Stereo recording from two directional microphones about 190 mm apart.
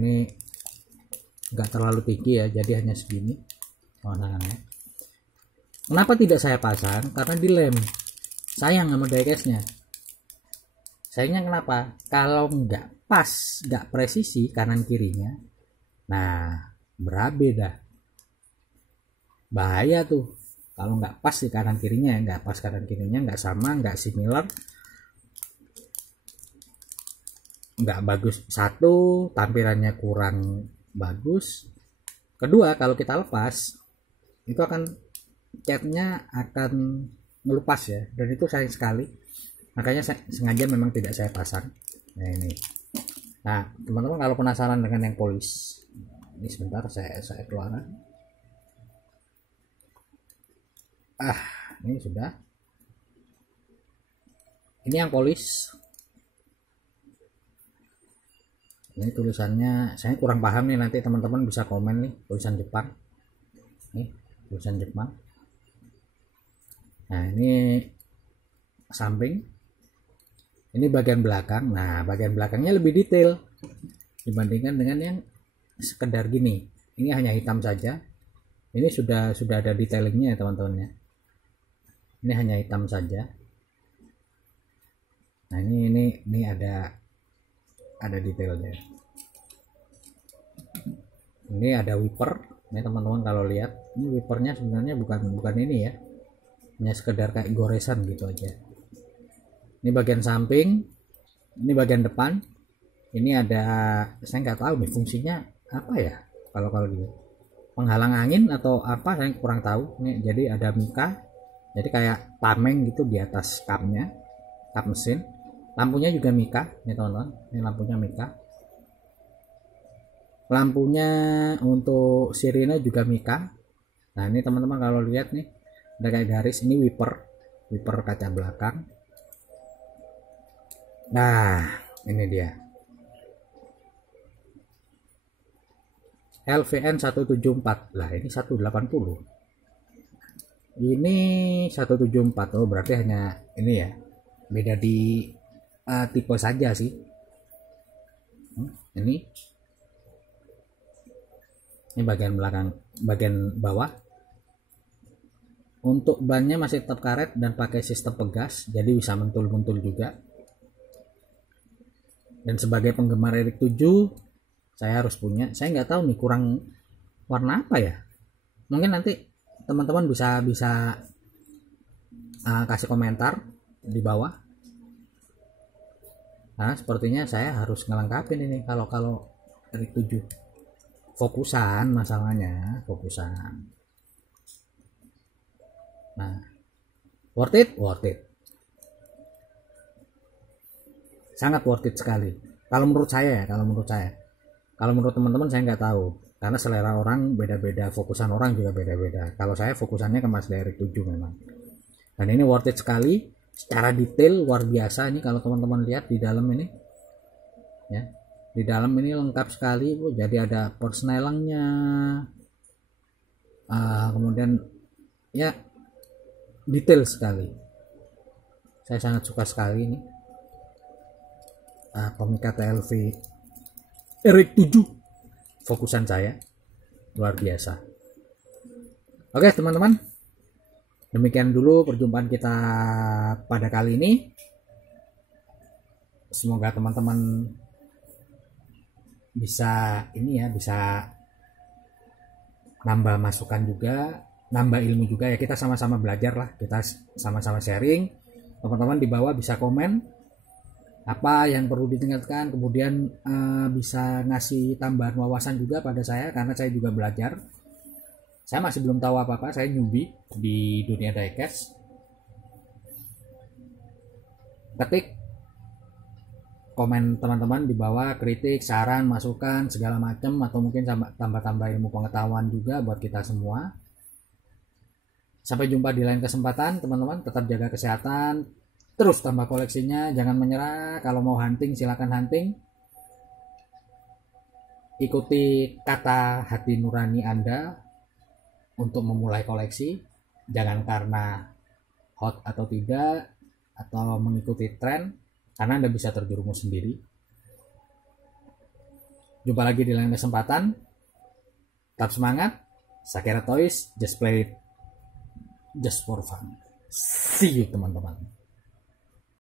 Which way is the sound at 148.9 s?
20° left (ahead or behind).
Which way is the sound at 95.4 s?
20° left (ahead or behind).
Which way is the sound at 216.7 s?
20° left (ahead or behind).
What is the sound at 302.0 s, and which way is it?
Speech, 20° left (ahead or behind).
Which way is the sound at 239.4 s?
15° left (ahead or behind).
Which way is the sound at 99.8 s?
20° left (ahead or behind).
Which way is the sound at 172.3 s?
15° left (ahead or behind).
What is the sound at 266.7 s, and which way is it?
Speech, 15° left (ahead or behind).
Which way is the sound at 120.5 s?
20° left (ahead or behind).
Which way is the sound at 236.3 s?
15° left (ahead or behind).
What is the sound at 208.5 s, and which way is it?
Speech, 20° left (ahead or behind).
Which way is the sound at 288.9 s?
20° left (ahead or behind).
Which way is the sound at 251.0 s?
20° left (ahead or behind).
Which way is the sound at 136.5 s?
20° left (ahead or behind).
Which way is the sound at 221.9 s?
20° left (ahead or behind).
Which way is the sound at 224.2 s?
20° left (ahead or behind).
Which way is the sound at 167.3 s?
10° left (ahead or behind).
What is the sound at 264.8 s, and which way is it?
Speech, 15° left (ahead or behind).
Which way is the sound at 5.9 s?
20° left (ahead or behind).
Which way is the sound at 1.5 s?
20° left (ahead or behind).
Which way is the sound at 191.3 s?
15° left (ahead or behind).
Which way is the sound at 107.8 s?
15° left (ahead or behind).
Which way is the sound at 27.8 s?
20° left (ahead or behind).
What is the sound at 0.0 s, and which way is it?
Squish, 20° left (ahead or behind).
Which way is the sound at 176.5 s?
20° left (ahead or behind).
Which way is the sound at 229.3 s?
15° left (ahead or behind).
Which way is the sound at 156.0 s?
20° left (ahead or behind).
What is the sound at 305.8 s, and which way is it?
Speech, 20° left (ahead or behind).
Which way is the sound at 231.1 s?
15° left (ahead or behind).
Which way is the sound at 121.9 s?
35° left (ahead or behind).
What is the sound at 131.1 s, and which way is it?
Speech, 20° left (ahead or behind).